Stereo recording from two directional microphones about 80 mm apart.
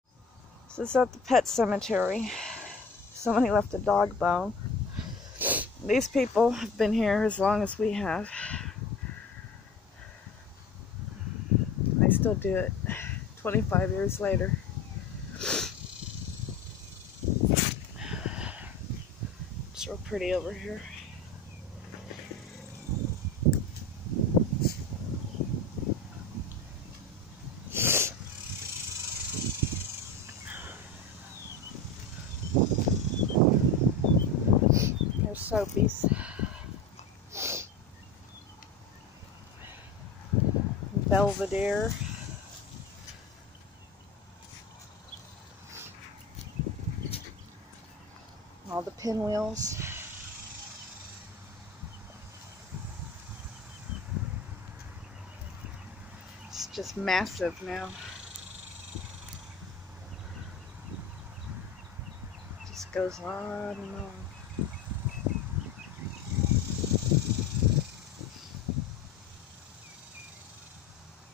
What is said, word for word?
This is at the pet cemetery. Somebody left a dog bone. These people have been here as long as we have. They still do it twenty-five years later. It's real pretty over here. There's Soapy's. Belvedere. All the pinwheels. It's just massive now. It just goes on and on.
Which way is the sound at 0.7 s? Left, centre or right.
Centre.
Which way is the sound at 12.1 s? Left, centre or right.
Left.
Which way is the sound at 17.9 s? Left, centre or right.
Centre.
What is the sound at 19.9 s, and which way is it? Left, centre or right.
Speech, centre.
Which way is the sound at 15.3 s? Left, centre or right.
Centre.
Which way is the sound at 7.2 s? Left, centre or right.
Centre.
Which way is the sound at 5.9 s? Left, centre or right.
Centre.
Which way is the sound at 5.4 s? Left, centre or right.
Right.